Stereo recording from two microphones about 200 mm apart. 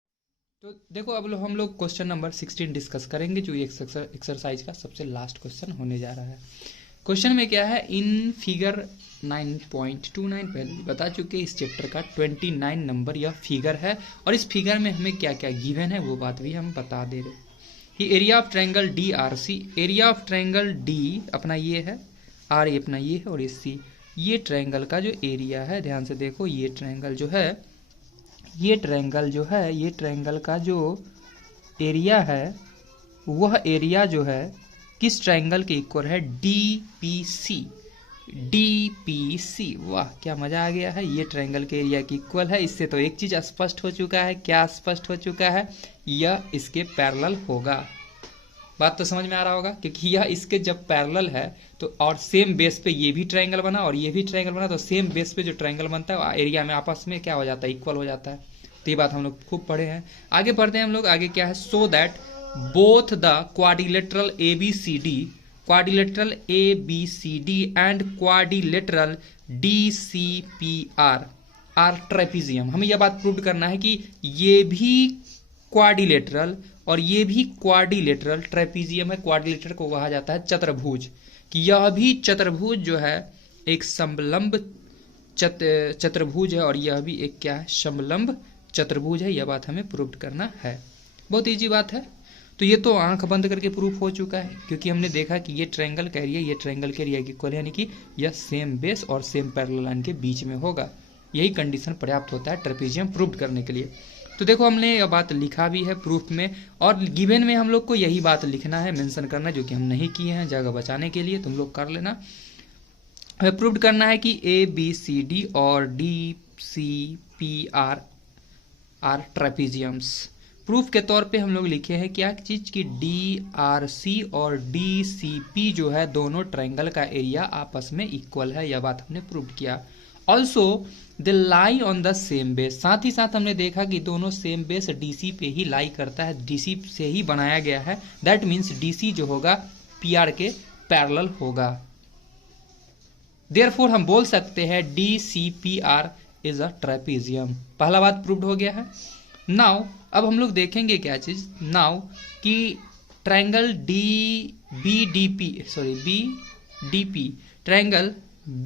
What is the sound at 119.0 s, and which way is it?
Speech, 45° left (ahead or behind).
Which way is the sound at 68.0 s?
45° left (ahead or behind).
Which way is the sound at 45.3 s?
35° left (ahead or behind).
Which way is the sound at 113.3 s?
50° left (ahead or behind).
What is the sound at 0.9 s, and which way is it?
A man's voice, 35° left (ahead or behind).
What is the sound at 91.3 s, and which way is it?
A man's voice, 45° left (ahead or behind).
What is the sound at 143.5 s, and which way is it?
A man's voice, 45° left (ahead or behind).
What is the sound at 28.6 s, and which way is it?
Speech, 35° left (ahead or behind).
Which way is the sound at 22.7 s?
50° left (ahead or behind).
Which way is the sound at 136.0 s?
40° left (ahead or behind).